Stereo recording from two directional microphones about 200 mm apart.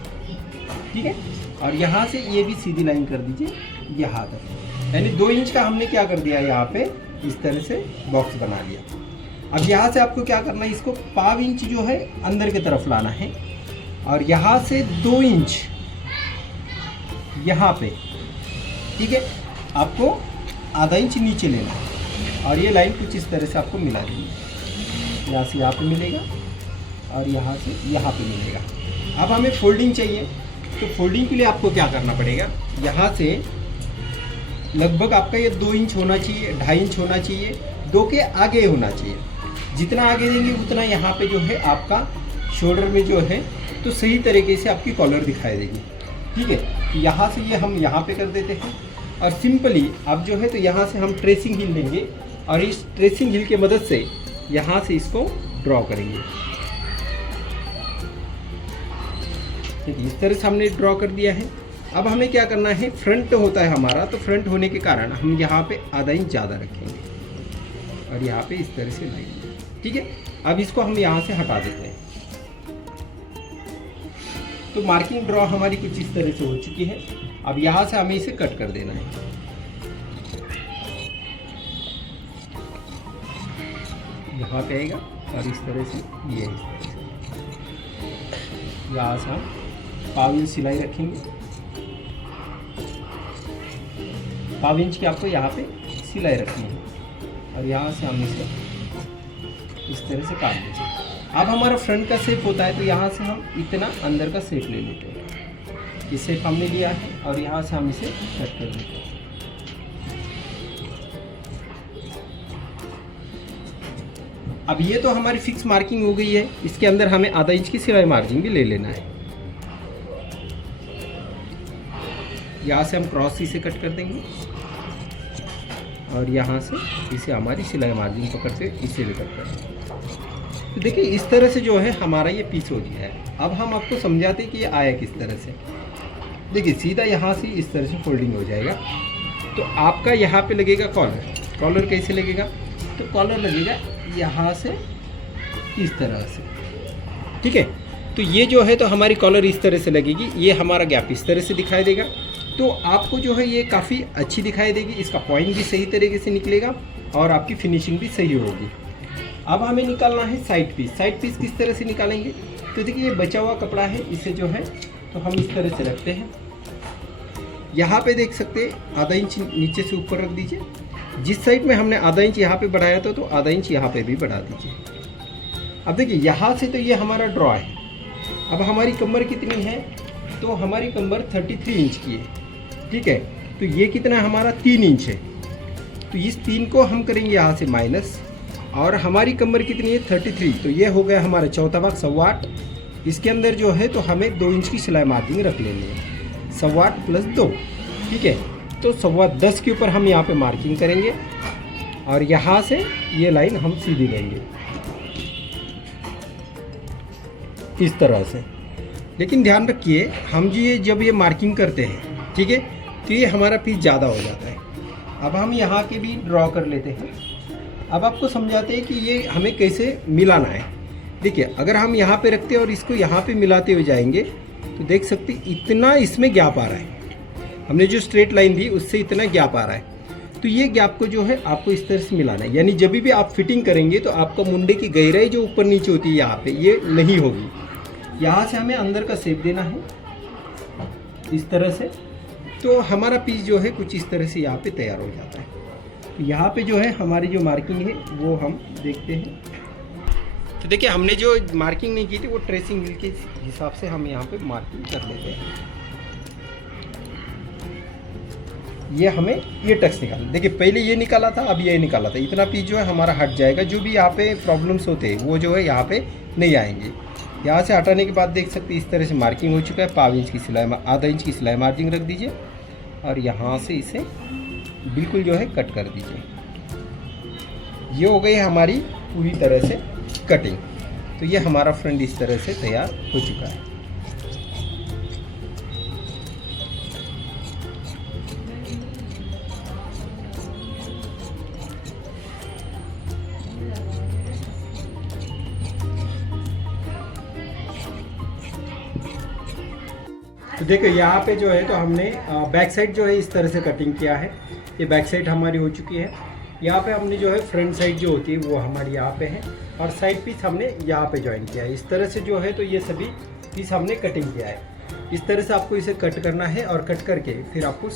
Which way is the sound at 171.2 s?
60° left (ahead or behind).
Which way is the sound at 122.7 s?
60° left (ahead or behind).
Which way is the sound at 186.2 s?
50° left (ahead or behind).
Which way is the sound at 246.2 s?
50° left (ahead or behind).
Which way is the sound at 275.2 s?
55° left (ahead or behind).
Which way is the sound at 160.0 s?
45° left (ahead or behind).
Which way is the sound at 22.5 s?
40° left (ahead or behind).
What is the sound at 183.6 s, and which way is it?
Speech, 50° left (ahead or behind).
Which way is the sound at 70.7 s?
45° left (ahead or behind).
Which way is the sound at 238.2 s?
40° left (ahead or behind).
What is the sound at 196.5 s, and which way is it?
Speech, 50° left (ahead or behind).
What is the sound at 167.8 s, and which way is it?
Speech, 55° left (ahead or behind).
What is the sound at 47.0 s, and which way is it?
Speech, 40° left (ahead or behind).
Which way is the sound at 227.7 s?
60° left (ahead or behind).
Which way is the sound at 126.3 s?
65° left (ahead or behind).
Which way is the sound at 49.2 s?
50° left (ahead or behind).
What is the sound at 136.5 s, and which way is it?
Speech, 45° left (ahead or behind).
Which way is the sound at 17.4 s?
45° left (ahead or behind).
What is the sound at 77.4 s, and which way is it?
Speech, 40° left (ahead or behind).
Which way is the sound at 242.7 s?
55° left (ahead or behind).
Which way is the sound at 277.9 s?
55° left (ahead or behind).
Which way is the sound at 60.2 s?
55° left (ahead or behind).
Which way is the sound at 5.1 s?
50° left (ahead or behind).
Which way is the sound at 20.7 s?
40° left (ahead or behind).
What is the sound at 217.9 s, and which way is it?
Speech, 30° left (ahead or behind).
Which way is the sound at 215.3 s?
40° left (ahead or behind).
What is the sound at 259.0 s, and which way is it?
Speech, 50° left (ahead or behind).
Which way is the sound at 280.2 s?
50° left (ahead or behind).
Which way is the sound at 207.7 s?
45° left (ahead or behind).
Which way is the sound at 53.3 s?
50° left (ahead or behind).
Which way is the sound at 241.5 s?
30° left (ahead or behind).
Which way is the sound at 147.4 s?
60° left (ahead or behind).